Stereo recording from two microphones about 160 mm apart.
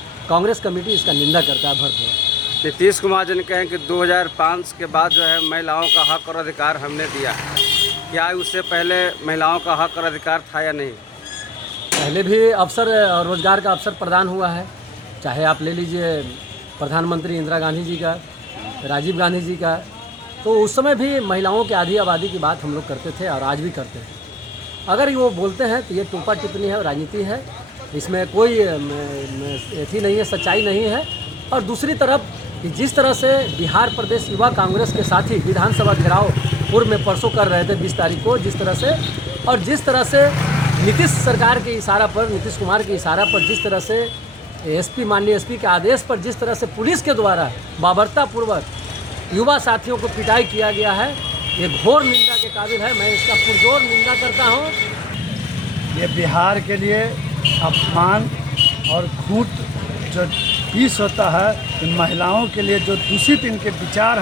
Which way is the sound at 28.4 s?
40° right (ahead or behind).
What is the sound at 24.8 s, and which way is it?
Speech, 35° right (ahead or behind).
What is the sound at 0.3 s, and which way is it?
A man's voice, 35° right (ahead or behind).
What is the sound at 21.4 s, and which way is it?
Speech, 30° right (ahead or behind).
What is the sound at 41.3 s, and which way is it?
Speech, 35° right (ahead or behind).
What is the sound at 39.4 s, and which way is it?
Speech, 35° right (ahead or behind).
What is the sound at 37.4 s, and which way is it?
Speech, 35° right (ahead or behind).